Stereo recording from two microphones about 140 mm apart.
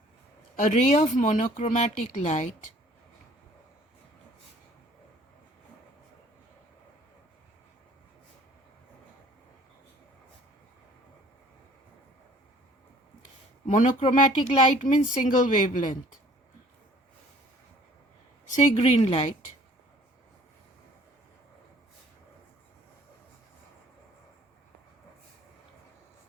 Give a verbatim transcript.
A ray of monochromatic light Monochromatic light means single wavelength. Say green light.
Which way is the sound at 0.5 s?
65° left (ahead or behind).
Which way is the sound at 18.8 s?
45° left (ahead or behind).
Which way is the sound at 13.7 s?
60° left (ahead or behind).